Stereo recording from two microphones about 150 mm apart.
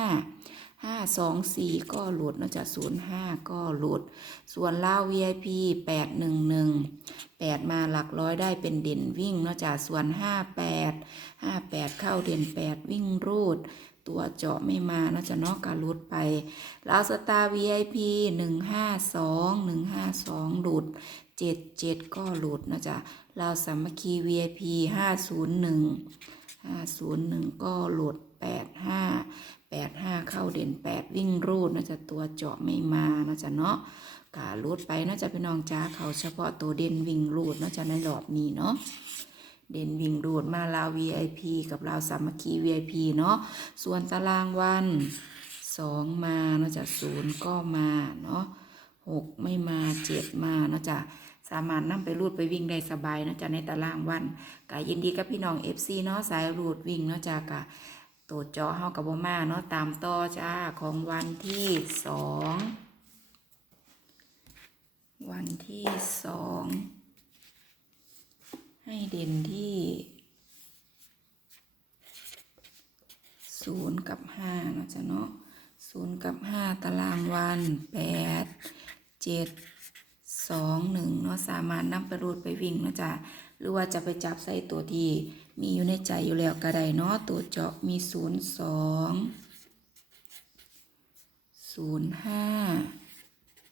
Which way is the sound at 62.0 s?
20° right (ahead or behind).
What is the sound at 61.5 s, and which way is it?
Speech, 35° right (ahead or behind).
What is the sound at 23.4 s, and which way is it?
Speech, 30° right (ahead or behind).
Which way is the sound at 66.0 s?
Centre (ahead or behind).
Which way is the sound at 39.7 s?
20° right (ahead or behind).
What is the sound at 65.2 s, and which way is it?
Speech, 10° left (ahead or behind).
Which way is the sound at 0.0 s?
35° right (ahead or behind).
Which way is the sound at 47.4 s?
35° right (ahead or behind).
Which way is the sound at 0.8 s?
30° right (ahead or behind).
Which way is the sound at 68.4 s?
40° right (ahead or behind).